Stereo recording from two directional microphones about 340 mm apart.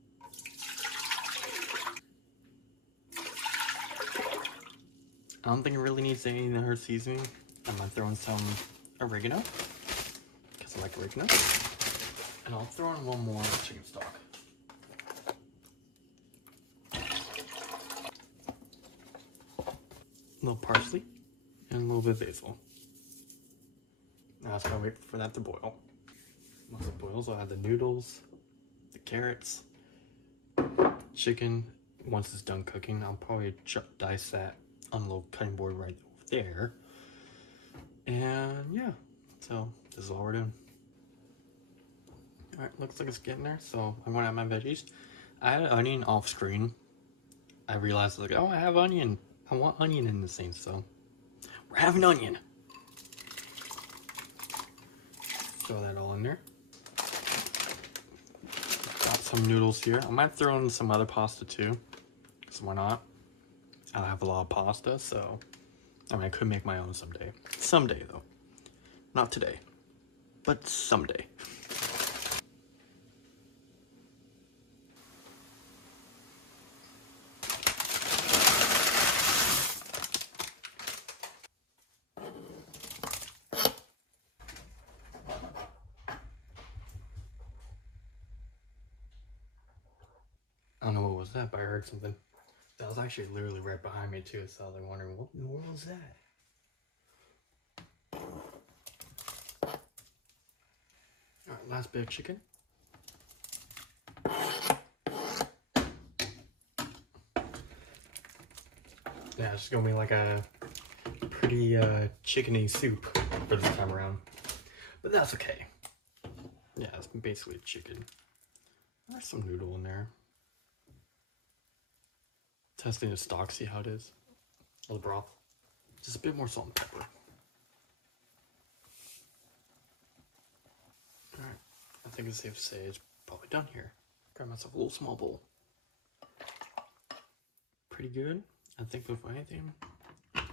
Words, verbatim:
I don't think it really needs any of her seasoning. I'm gonna throw in some oregano, because I like oregano. And I'll throw in one more chicken stock. A little parsley and a little bit of basil. Now I just gotta wait for that to boil. Once it boils, I'll add the noodles, the carrots, chicken. Once it's done cooking, I'll probably dice that on a little cutting board right over there. And yeah, so this is all we're doing. Alright, looks like it's getting there, so I'm gonna add my veggies. I had an onion off screen. I realized, like, oh, I have onion. I want onion in this thing, so we're having onion. Throw that all in there. Got some noodles here. I might throw in some other pasta too, because why not? I have a lot of pasta, so I mean, I could make my own someday. Someday, though. Not today, but someday. I don't know what was that, but I heard something. That was actually literally right behind me too, so I was like wondering, what in the world was that? Alright, last bit of chicken. Yeah, it's gonna be like a pretty uh, chickeny soup for this time around. But that's okay. Yeah, it's basically chicken. There's some noodle in there. Testing the stock, see how it is. Or the broth. Just a bit more salt and pepper. Alright, I think it's safe to say it's probably done here. Grab myself a little small bowl. Pretty good. I think if anything,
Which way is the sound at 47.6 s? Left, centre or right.
Centre.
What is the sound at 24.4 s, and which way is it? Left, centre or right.
Speech, left.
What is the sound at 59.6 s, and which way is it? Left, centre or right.
Speech, centre.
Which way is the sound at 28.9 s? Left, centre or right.
Left.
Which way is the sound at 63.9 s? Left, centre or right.
Centre.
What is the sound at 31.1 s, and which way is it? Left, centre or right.
Speech, left.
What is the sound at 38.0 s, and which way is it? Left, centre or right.
Speech, left.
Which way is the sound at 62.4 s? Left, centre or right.
Centre.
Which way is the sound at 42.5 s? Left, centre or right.
Left.